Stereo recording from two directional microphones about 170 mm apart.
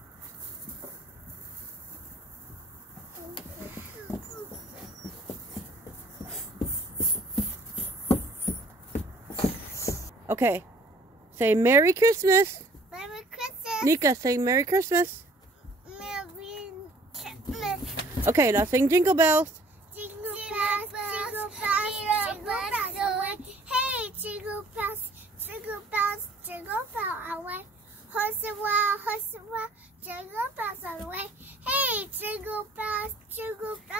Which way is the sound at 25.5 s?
10° right (ahead or behind).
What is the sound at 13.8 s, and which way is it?
Speech, 20° right (ahead or behind).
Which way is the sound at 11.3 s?
15° right (ahead or behind).